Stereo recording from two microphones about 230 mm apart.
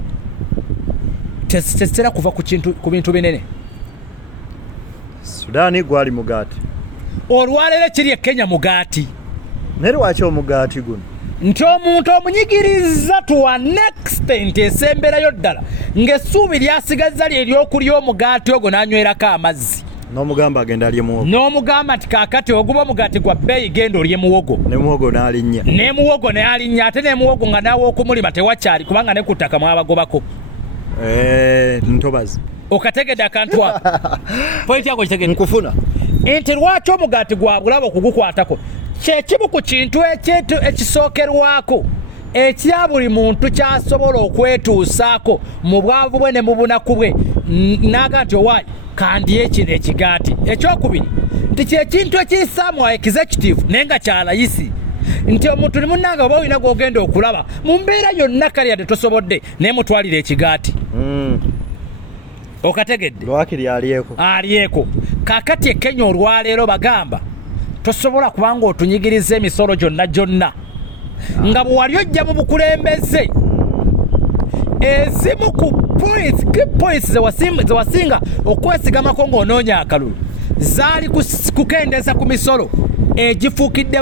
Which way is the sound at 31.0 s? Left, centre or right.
Left.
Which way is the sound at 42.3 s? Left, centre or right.
Left.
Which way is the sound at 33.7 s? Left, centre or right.
Centre.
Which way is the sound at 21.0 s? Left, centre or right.
Left.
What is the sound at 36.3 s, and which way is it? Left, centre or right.
Speech, centre.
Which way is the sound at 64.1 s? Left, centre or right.
Left.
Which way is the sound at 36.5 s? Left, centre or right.
Left.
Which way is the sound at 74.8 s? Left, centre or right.
Left.